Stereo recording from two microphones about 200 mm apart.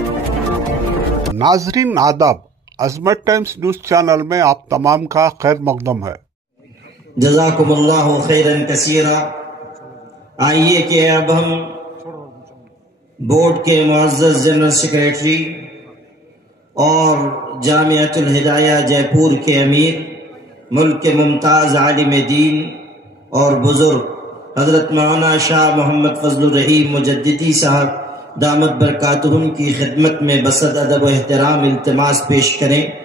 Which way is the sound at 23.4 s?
15° right (ahead or behind).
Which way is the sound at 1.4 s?
15° right (ahead or behind).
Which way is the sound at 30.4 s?
15° right (ahead or behind).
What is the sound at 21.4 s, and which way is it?
A man's voice, 15° right (ahead or behind).